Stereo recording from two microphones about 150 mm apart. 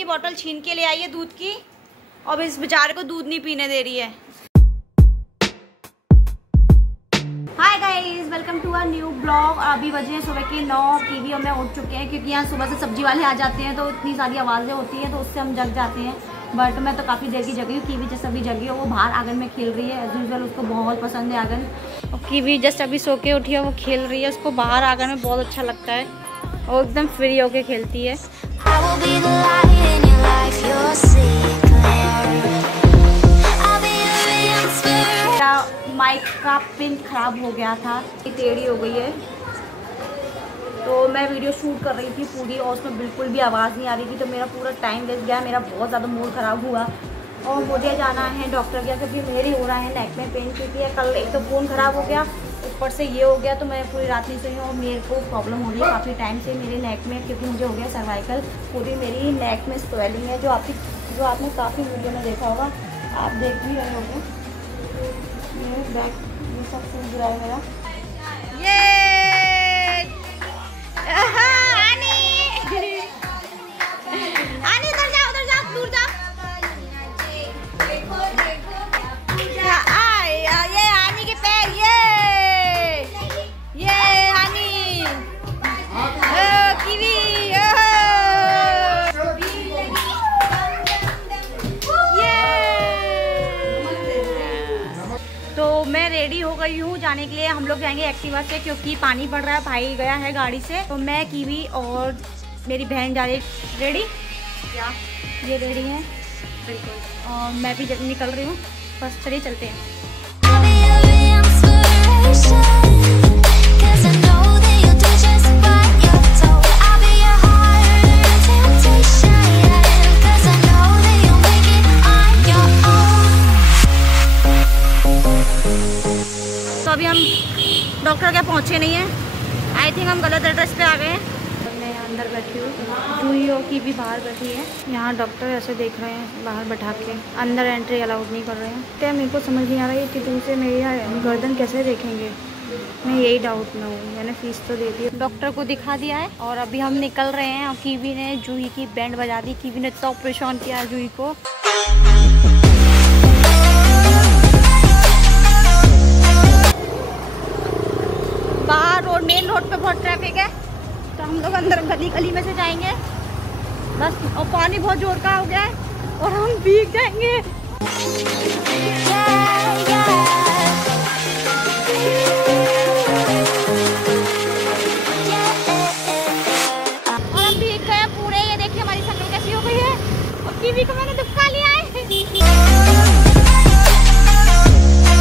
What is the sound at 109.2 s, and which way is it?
A woman's voice, 5° left (ahead or behind).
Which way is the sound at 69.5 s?
10° left (ahead or behind).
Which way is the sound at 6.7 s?
Centre (ahead or behind).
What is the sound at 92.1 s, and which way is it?
Music, 5° left (ahead or behind).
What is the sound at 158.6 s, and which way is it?
Vehicle, centre (ahead or behind).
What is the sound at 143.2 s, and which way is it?
Speech, centre (ahead or behind).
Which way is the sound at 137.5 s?
Centre (ahead or behind).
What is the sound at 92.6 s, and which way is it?
Siren, centre (ahead or behind).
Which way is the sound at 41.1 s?
10° left (ahead or behind).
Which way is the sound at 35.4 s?
10° left (ahead or behind).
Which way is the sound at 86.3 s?
5° left (ahead or behind).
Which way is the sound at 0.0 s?
5° left (ahead or behind).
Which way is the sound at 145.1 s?
10° right (ahead or behind).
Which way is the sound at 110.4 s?
Centre (ahead or behind).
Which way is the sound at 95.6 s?
5° left (ahead or behind).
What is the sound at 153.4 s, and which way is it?
Music, centre (ahead or behind).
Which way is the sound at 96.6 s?
5° left (ahead or behind).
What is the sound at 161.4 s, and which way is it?
Speech, centre (ahead or behind).